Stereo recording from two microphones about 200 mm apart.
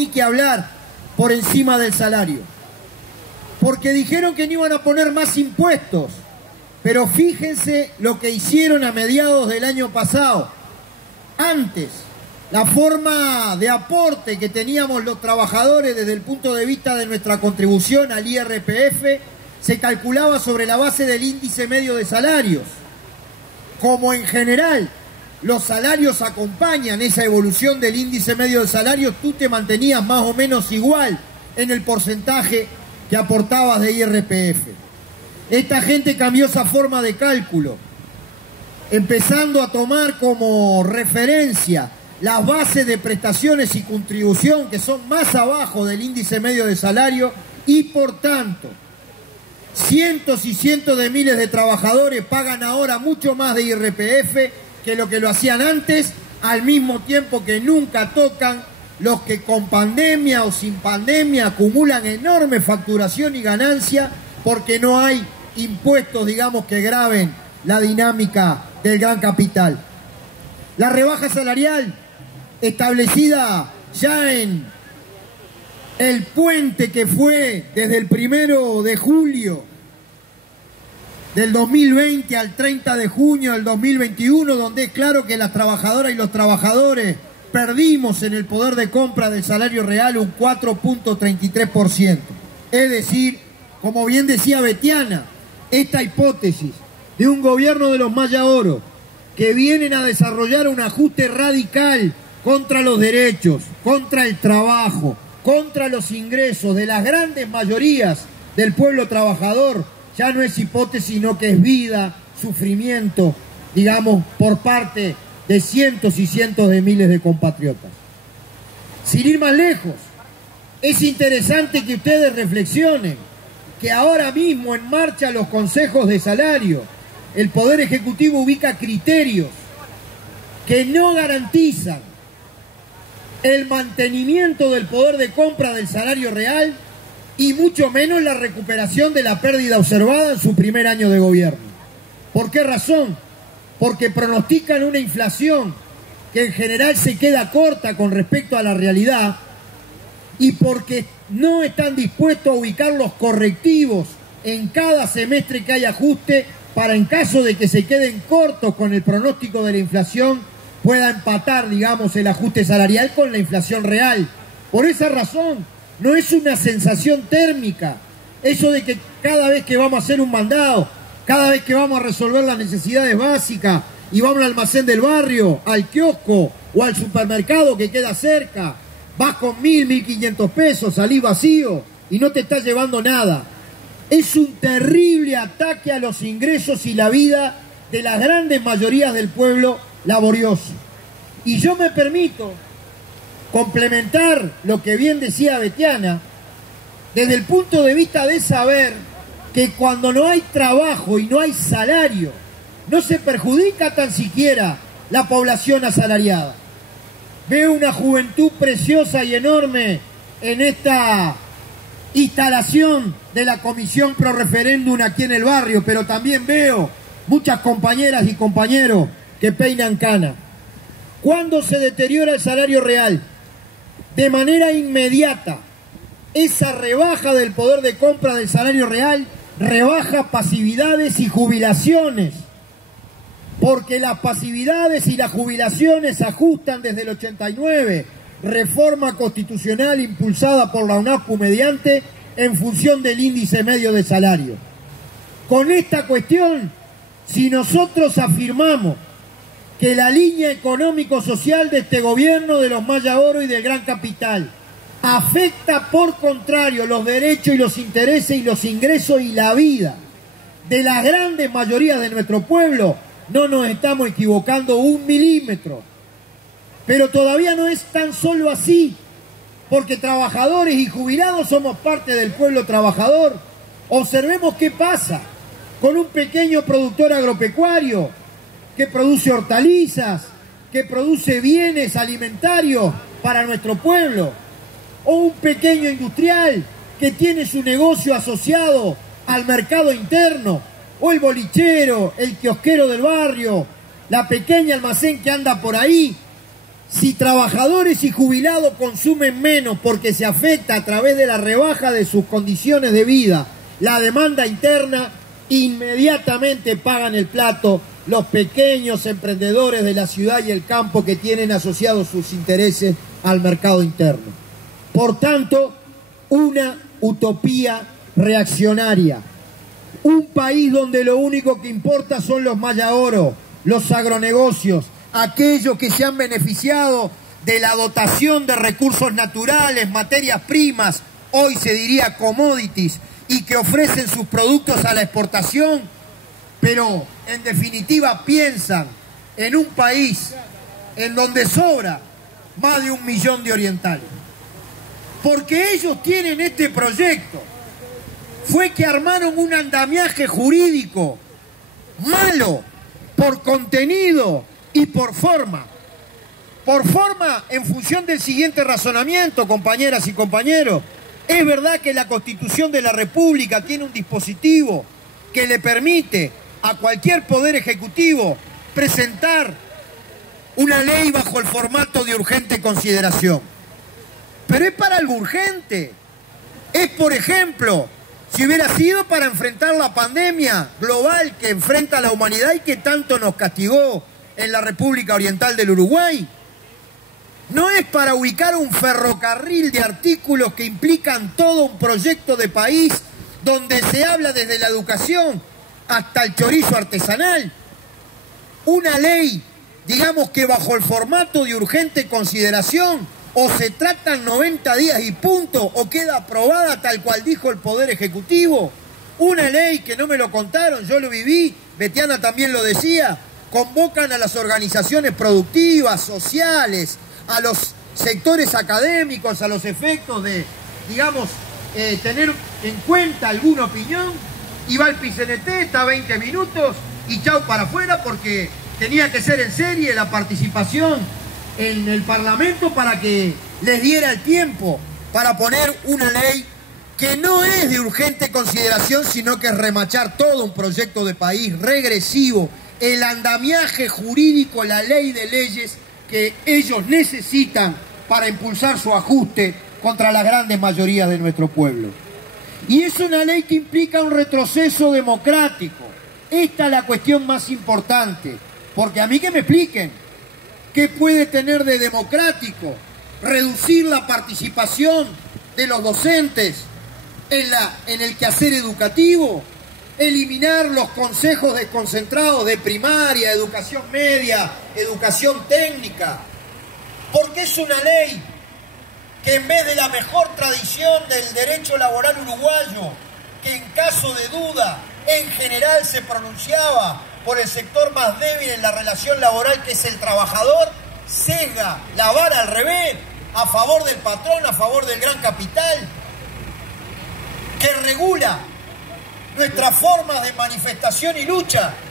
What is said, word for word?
que hablar por encima del salario. Porque dijeron que no iban a poner más impuestos. Pero fíjense lo que hicieron a mediados del año pasado. Antes, la forma de aporte que teníamos los trabajadores desde el punto de vista de nuestra contribución al I R P F se calculaba sobre la base del índice medio de salarios. Como en general los salarios acompañan esa evolución del índice medio de salarios, tú te mantenías más o menos igual en el porcentaje que aportabas de I R P F. Esta gente cambió esa forma de cálculo, empezando a tomar como referencia las bases de prestaciones y contribución que son más abajo del índice medio de salario y por tanto cientos y cientos de miles de trabajadores pagan ahora mucho más de I R P F que lo que lo hacían antes, al mismo tiempo que nunca tocan los que con pandemia o sin pandemia acumulan enorme facturación y ganancia porque no hay impuestos, digamos, que graven la dinámica del gran capital. La rebaja salarial establecida ya en el puente que fue desde el primero de julio del dos mil veinte al treinta de junio del dos mil veintiuno, donde es claro que las trabajadoras y los trabajadores perdimos en el poder de compra del salario real un cuatro punto treinta y tres por ciento. Es decir, como bien decía Betiana, esta hipótesis de un gobierno de los Maya Oro que vienen a desarrollar un ajuste radical contra los derechos, contra el trabajo, contra los ingresos de las grandes mayorías del pueblo trabajador, ya no es hipótesis, sino que es vida, sufrimiento, digamos, por parte de cientos y cientos de miles de compatriotas. Sin ir más lejos, es interesante que ustedes reflexionen que ahora mismo en marcha los consejos de salario, el Poder Ejecutivo ubica criterios que no garantizan el mantenimiento del poder de compra del salario real y mucho menos la recuperación de la pérdida observada en su primer año de gobierno. ¿Por qué razón? Porque pronostican una inflación que en general se queda corta con respecto a la realidad y porque no están dispuestos a ubicar los correctivos en cada semestre que haya ajuste para, en caso de que se queden cortos con el pronóstico de la inflación, pueda empatar, digamos, el ajuste salarial con la inflación real. Por esa razón, no es una sensación térmica eso de que cada vez que vamos a hacer un mandado, cada vez que vamos a resolver las necesidades básicas y vamos al almacén del barrio, al kiosco o al supermercado que queda cerca, vas con mil, mil quinientos pesos, salís vacío y no te estás llevando nada. Es un terrible ataque a los ingresos y la vida de las grandes mayorías del pueblo laborioso. Y yo me permito complementar lo que bien decía Betiana desde el punto de vista de saber que cuando no hay trabajo y no hay salario, no se perjudica tan siquiera la población asalariada. Veo una juventud preciosa y enorme en esta instalación de la Comisión Pro Referéndum aquí en el barrio, pero también veo muchas compañeras y compañeros que peinan cana. ¿Cuándo se deteriora el salario real? De manera inmediata. Esa rebaja del poder de compra del salario real rebaja pasividades y jubilaciones, porque las pasividades y las jubilaciones se ajustan desde el ochenta y nueve, reforma constitucional impulsada por la UNASPU mediante, en función del índice medio de salario. Con esta cuestión, si nosotros afirmamos que la línea económico-social de este gobierno de los Maya Oro y del Gran Capital afecta por contrario los derechos y los intereses y los ingresos y la vida de las grandes mayorías de nuestro pueblo, no nos estamos equivocando un milímetro. Pero todavía no es tan solo así, porque trabajadores y jubilados somos parte del pueblo trabajador. Observemos qué pasa con un pequeño productor agropecuario que produce hortalizas, que produce bienes alimentarios para nuestro pueblo, o un pequeño industrial que tiene su negocio asociado al mercado interno, o el bolichero, el kiosquero del barrio, la pequeña almacén que anda por ahí. Si trabajadores y jubilados consumen menos porque se afecta a través de la rebaja de sus condiciones de vida la demanda interna, inmediatamente pagan el plato los pequeños emprendedores de la ciudad y el campo que tienen asociados sus intereses al mercado interno. Por tanto, una utopía reaccionaria. Un país donde lo único que importa son los mayaoro, los agronegocios, aquellos que se han beneficiado de la dotación de recursos naturales, materias primas, hoy se diría commodities, y que ofrecen sus productos a la exportación, pero en definitiva piensan en un país en donde sobra más de un millón de orientales. Porque ellos tienen este proyecto. Fue que armaron un andamiaje jurídico malo por contenido y por forma. Por forma, en función del siguiente razonamiento, compañeras y compañeros. Es verdad que la Constitución de la República tiene un dispositivo que le permite a cualquier poder ejecutivo presentar una ley bajo el formato de urgente consideración. Pero es para algo urgente. Es, por ejemplo, si hubiera sido para enfrentar la pandemia global que enfrenta la humanidad y que tanto nos castigó en la República Oriental del Uruguay. No es para ubicar un ferrocarril de artículos que implican todo un proyecto de país donde se habla desde la educación hasta el chorizo artesanal. Una ley, digamos que bajo el formato de urgente consideración, o se tratan noventa días y punto, o queda aprobada tal cual dijo el Poder Ejecutivo. Una ley que no me lo contaron, yo lo viví, Betiana también lo decía, convocan a las organizaciones productivas, sociales, a los sectores académicos, a los efectos de, digamos, eh, tener en cuenta alguna opinión, y va el P C N T, está veinte minutos y chau para afuera, porque tenía que ser en serie la participación en el Parlamento para que les diera el tiempo para poner una ley que no es de urgente consideración, sino que es remachar todo un proyecto de país regresivo, el andamiaje jurídico, la ley de leyes que ellos necesitan para impulsar su ajuste contra las grandes mayorías de nuestro pueblo. Y es una ley que implica un retroceso democrático. Esta es la cuestión más importante, porque a mí que me expliquen qué puede tener de democrático reducir la participación de los docentes en, la, en el quehacer educativo, eliminar los consejos desconcentrados de primaria, educación media, educación técnica, porque es una ley que en vez de la mejor tradición del derecho laboral uruguayo, que en caso de duda en general se pronunciaba por el sector más débil en la relación laboral, que es el trabajador, sesga la vara al revés, a favor del patrón, a favor del gran capital, que regula nuestras formas de manifestación y lucha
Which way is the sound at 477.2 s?
35° left (ahead or behind).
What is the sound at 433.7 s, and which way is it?
Speech, 50° right (ahead or behind).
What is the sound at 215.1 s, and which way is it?
Speech, 40° right (ahead or behind).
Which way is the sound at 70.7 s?
55° right (ahead or behind).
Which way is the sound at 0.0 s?
55° right (ahead or behind).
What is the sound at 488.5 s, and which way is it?
Speech, 35° left (ahead or behind).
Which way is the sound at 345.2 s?
55° right (ahead or behind).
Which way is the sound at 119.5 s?
45° right (ahead or behind).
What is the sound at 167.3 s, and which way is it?
A man's voice, 45° right (ahead or behind).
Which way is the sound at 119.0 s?
45° right (ahead or behind).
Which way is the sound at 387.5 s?
55° right (ahead or behind).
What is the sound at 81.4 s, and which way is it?
Speech, 55° right (ahead or behind).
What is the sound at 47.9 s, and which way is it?
Speech, 55° right (ahead or behind).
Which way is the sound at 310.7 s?
35° right (ahead or behind).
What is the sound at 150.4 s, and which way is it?
Speech, 45° right (ahead or behind).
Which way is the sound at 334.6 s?
55° right (ahead or behind).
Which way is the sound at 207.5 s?
40° right (ahead or behind).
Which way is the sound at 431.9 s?
30° right (ahead or behind).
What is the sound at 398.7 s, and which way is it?
Speech, 55° right (ahead or behind).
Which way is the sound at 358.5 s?
50° right (ahead or behind).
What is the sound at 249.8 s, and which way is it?
A man's voice, 40° right (ahead or behind).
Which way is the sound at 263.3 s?
40° right (ahead or behind).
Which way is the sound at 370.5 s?
55° right (ahead or behind).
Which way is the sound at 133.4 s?
45° right (ahead or behind).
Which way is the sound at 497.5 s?
30° left (ahead or behind).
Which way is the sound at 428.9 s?
Centre (ahead or behind).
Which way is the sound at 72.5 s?
55° right (ahead or behind).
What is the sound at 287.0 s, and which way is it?
Speech, 40° right (ahead or behind).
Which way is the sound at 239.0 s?
40° right (ahead or behind).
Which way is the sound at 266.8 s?
40° right (ahead or behind).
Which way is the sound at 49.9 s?
55° right (ahead or behind).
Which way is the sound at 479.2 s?
35° left (ahead or behind).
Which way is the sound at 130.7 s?
45° right (ahead or behind).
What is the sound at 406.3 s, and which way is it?
Speech, 55° right (ahead or behind).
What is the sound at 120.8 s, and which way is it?
Speech, 45° right (ahead or behind).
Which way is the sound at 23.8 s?
55° right (ahead or behind).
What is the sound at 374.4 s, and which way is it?
A man's voice, 55° right (ahead or behind).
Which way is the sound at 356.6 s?
50° right (ahead or behind).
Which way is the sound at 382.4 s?
55° right (ahead or behind).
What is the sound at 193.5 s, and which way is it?
Speech, 40° right (ahead or behind).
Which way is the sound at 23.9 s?
55° right (ahead or behind).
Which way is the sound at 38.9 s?
55° right (ahead or behind).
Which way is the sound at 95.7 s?
55° right (ahead or behind).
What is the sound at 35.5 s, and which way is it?
Speech, 55° right (ahead or behind).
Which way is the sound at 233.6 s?
40° right (ahead or behind).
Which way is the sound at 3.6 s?
55° right (ahead or behind).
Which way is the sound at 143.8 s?
45° right (ahead or behind).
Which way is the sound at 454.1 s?
45° right (ahead or behind).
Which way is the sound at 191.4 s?
40° right (ahead or behind).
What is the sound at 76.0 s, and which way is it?
Speech, 55° right (ahead or behind).